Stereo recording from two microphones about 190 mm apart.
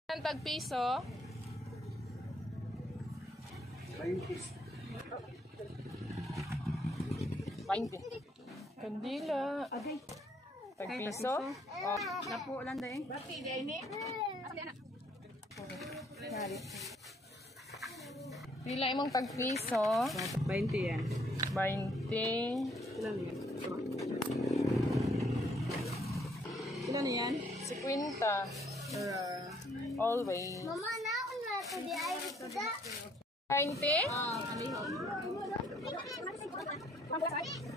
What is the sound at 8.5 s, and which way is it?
Speech, centre (ahead or behind).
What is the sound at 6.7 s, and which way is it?
Vehicle, centre (ahead or behind).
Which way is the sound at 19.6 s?
Centre (ahead or behind).